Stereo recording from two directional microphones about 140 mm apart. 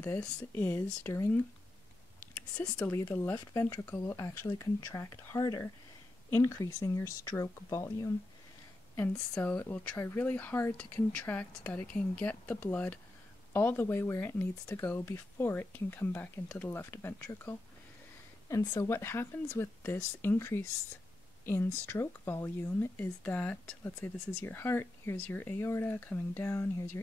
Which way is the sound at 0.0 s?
10° left (ahead or behind).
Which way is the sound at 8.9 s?
10° left (ahead or behind).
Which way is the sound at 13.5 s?
15° left (ahead or behind).